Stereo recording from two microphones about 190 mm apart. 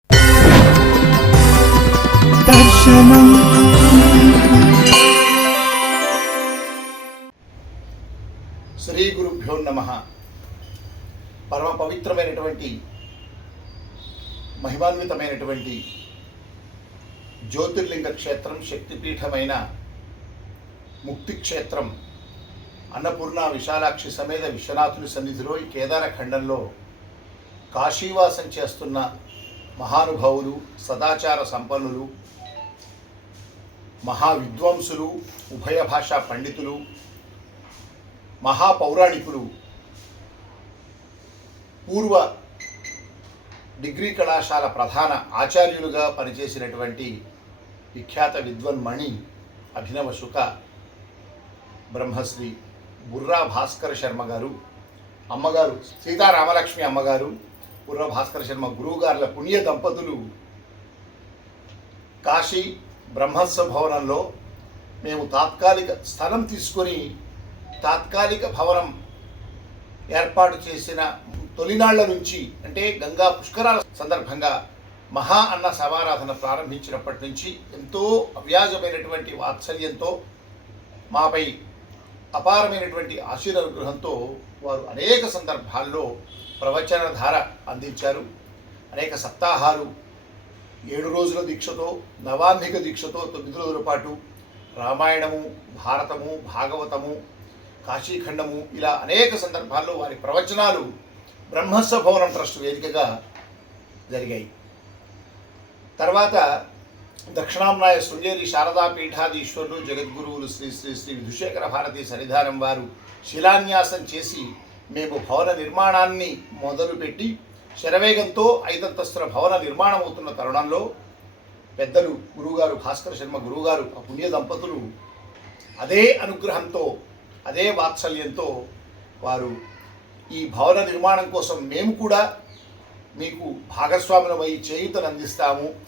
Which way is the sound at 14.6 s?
25° right (ahead or behind).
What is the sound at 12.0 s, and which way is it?
A man's voice, 25° right (ahead or behind).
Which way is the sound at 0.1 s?
Centre (ahead or behind).